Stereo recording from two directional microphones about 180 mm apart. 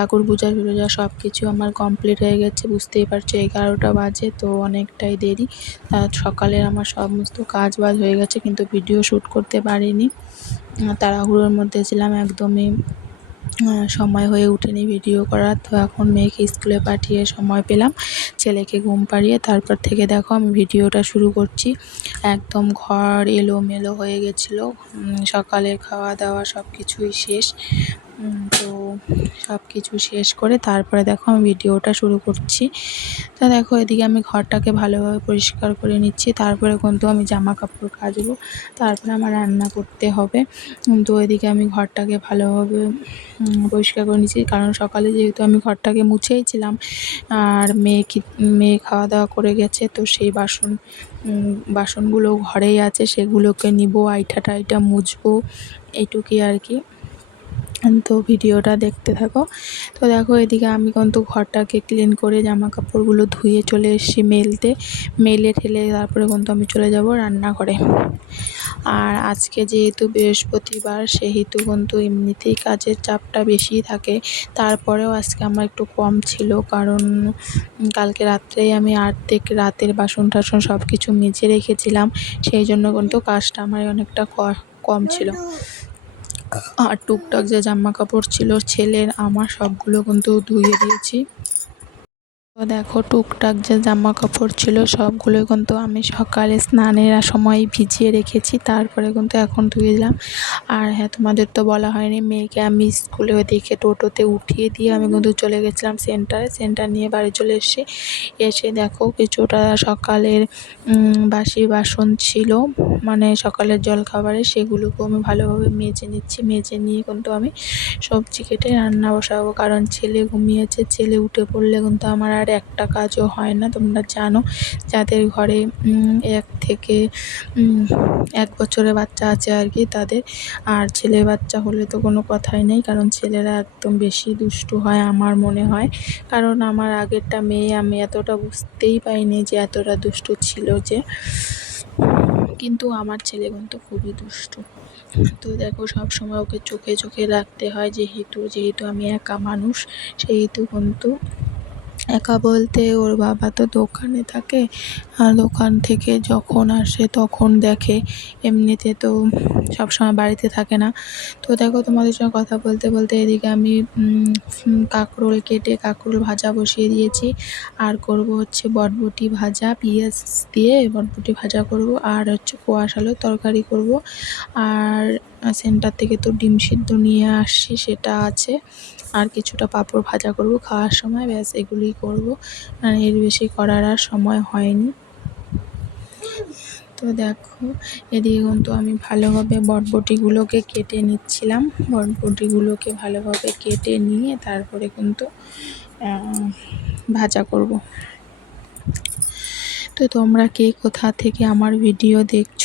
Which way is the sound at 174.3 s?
55° left (ahead or behind).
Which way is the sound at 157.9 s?
70° left (ahead or behind).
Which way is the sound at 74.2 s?
65° left (ahead or behind).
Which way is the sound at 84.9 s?
60° left (ahead or behind).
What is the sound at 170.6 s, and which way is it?
Speech, 60° left (ahead or behind).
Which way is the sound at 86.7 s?
65° left (ahead or behind).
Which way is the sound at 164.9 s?
60° left (ahead or behind).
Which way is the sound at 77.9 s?
70° left (ahead or behind).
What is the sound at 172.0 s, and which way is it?
Speech, 55° left (ahead or behind).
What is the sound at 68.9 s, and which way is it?
Speech, 70° left (ahead or behind).